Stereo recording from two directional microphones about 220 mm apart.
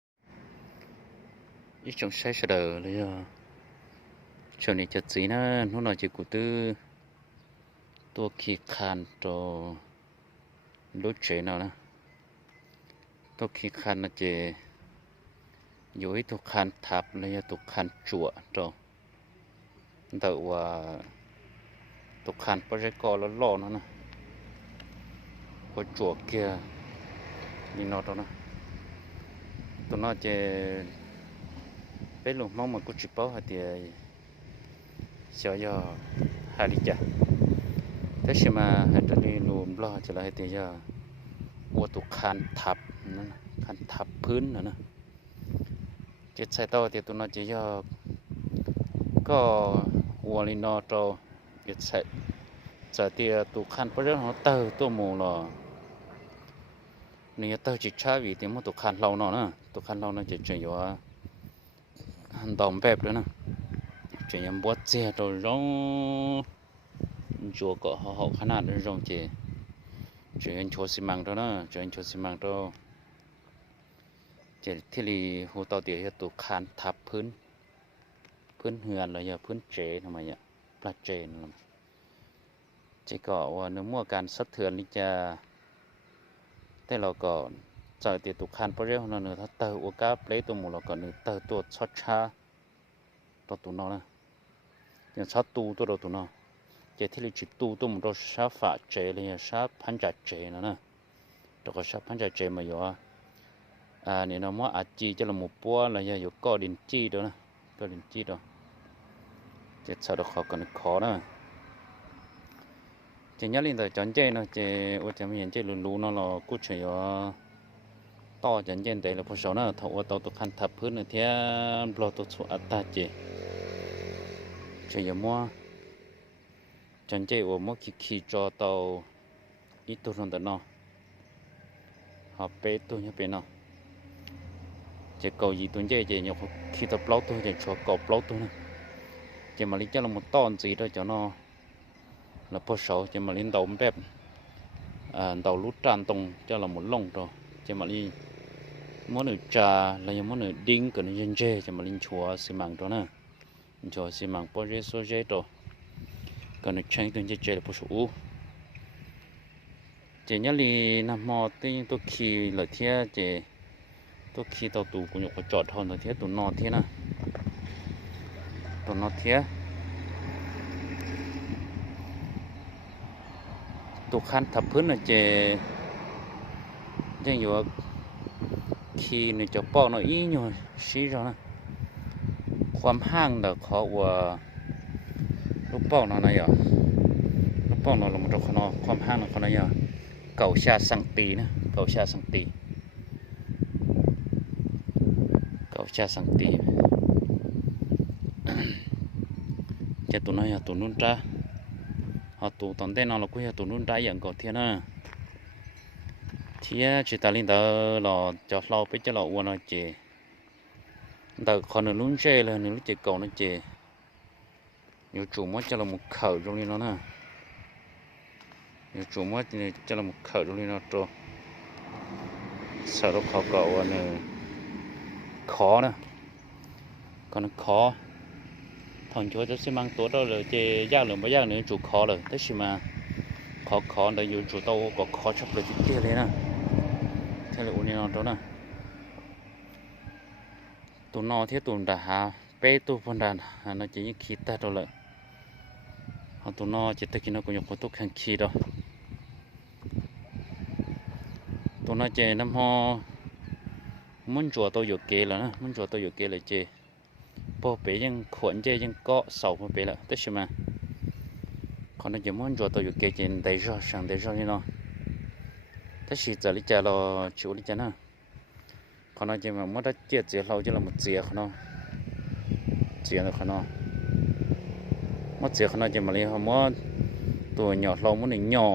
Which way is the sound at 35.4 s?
15° right (ahead or behind).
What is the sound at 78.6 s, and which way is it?
Speech, 20° right (ahead or behind).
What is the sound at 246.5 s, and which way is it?
Speech, 25° right (ahead or behind).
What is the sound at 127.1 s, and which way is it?
Speech, 20° right (ahead or behind).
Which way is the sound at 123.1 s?
50° right (ahead or behind).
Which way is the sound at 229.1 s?
30° right (ahead or behind).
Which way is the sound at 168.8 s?
15° right (ahead or behind).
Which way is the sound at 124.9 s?
20° right (ahead or behind).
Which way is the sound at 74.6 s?
15° right (ahead or behind).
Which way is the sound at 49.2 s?
15° right (ahead or behind).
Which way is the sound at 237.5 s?
20° right (ahead or behind).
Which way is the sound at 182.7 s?
20° right (ahead or behind).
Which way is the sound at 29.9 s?
15° right (ahead or behind).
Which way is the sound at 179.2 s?
20° right (ahead or behind).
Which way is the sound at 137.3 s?
20° right (ahead or behind).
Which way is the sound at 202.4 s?
25° right (ahead or behind).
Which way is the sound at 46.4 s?
20° right (ahead or behind).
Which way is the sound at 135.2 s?
20° right (ahead or behind).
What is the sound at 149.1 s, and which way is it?
A man's voice, 25° right (ahead or behind).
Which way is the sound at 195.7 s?
25° right (ahead or behind).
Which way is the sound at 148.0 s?
55° right (ahead or behind).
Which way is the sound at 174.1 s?
15° right (ahead or behind).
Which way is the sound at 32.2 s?
15° right (ahead or behind).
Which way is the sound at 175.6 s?
50° right (ahead or behind).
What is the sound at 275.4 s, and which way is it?
Speech, 20° right (ahead or behind).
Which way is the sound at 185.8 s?
15° right (ahead or behind).